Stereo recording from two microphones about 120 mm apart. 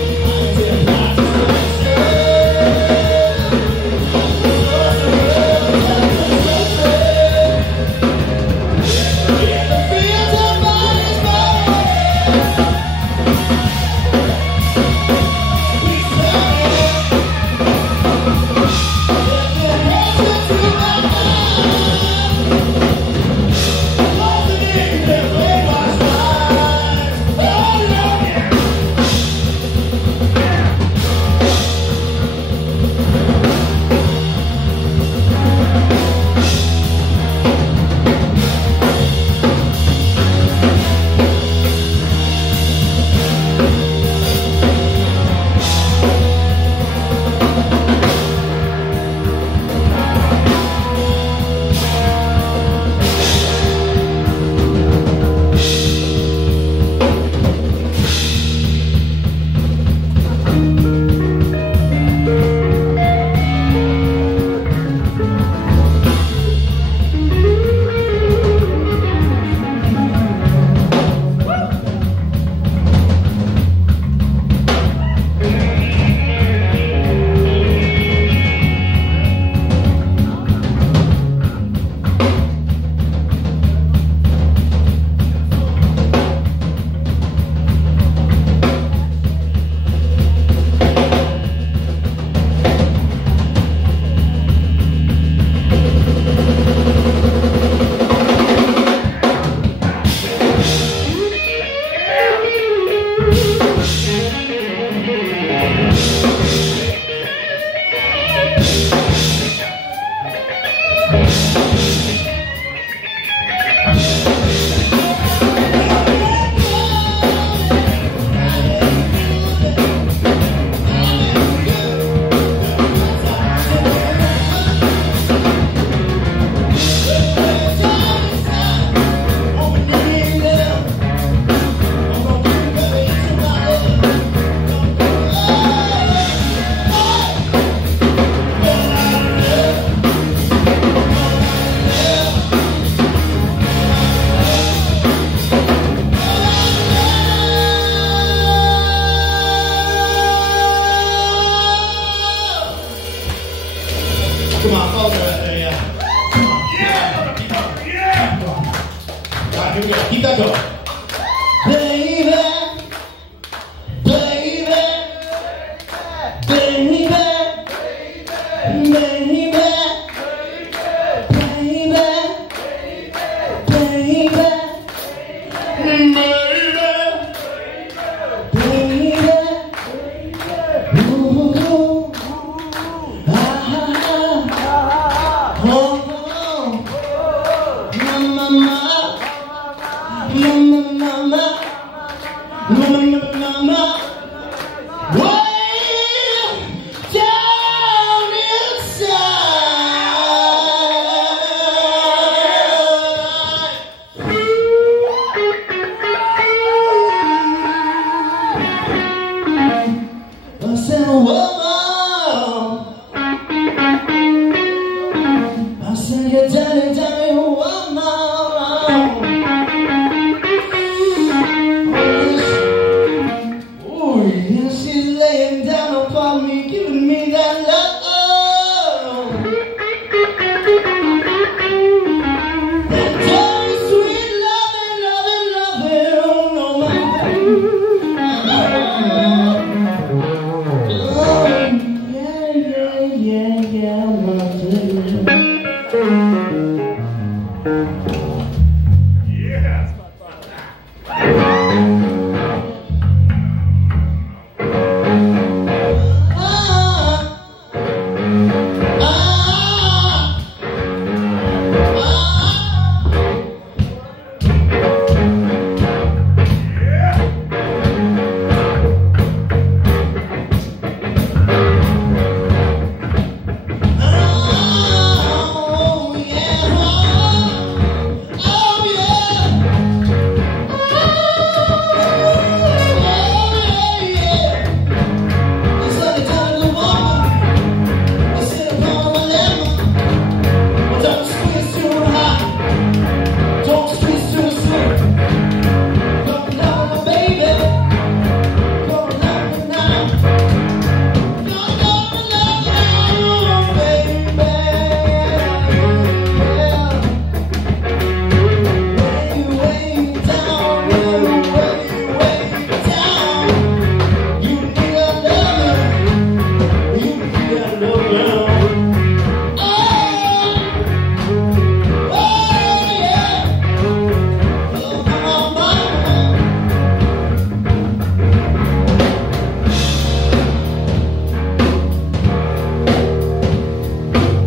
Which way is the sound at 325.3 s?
45° right (ahead or behind).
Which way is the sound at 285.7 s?
45° right (ahead or behind).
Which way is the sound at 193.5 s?
45° right (ahead or behind).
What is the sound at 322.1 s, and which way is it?
Music, 45° right (ahead or behind).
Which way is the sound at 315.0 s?
45° right (ahead or behind).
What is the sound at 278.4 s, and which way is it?
Music, 45° right (ahead or behind).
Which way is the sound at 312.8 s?
45° right (ahead or behind).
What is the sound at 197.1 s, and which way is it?
Child singing, 45° right (ahead or behind).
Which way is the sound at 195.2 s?
45° right (ahead or behind).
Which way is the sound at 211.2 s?
45° right (ahead or behind).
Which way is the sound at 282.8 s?
45° right (ahead or behind).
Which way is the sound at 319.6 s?
45° right (ahead or behind).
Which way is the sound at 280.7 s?
45° right (ahead or behind).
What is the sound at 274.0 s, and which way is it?
Music, 45° right (ahead or behind).